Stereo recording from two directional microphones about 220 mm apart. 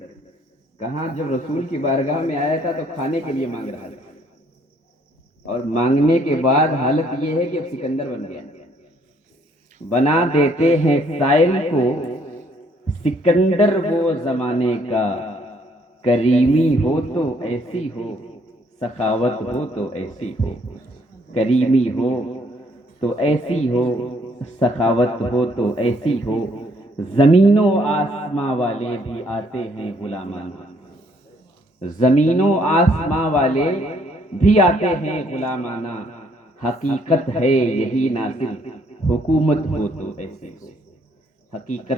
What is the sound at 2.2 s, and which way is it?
A man's voice, 30° left (ahead or behind).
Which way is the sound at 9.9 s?
30° left (ahead or behind).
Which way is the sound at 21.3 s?
30° left (ahead or behind).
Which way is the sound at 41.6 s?
30° left (ahead or behind).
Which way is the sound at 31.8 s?
35° left (ahead or behind).